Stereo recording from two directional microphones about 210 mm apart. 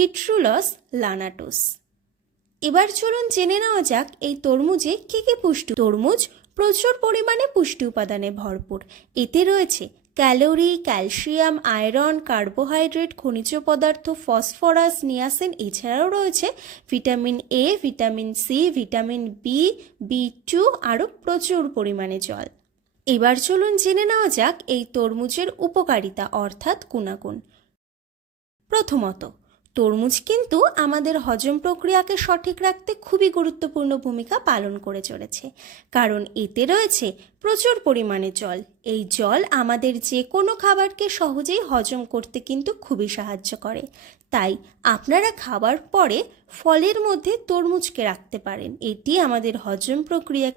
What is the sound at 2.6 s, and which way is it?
A woman's voice, 40° right (ahead or behind).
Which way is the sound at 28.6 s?
40° right (ahead or behind).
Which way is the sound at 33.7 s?
35° right (ahead or behind).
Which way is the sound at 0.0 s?
40° right (ahead or behind).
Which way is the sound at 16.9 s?
40° right (ahead or behind).